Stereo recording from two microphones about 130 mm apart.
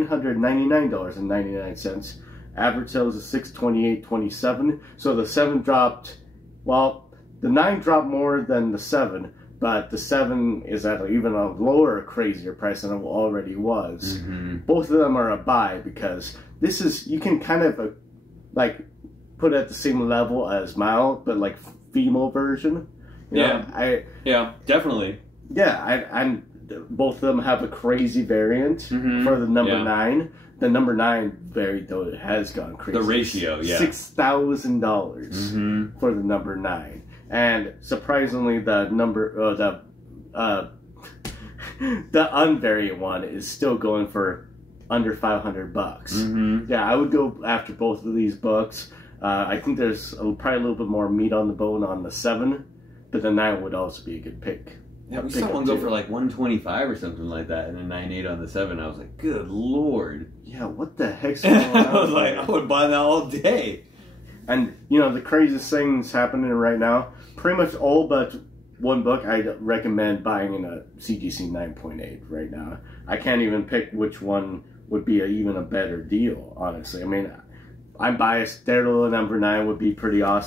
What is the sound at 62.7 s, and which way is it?
Speech, 35° right (ahead or behind).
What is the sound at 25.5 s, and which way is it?
Speech, 20° left (ahead or behind).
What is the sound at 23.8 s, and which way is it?
Speech, 20° left (ahead or behind).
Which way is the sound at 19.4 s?
20° left (ahead or behind).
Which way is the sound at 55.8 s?
40° right (ahead or behind).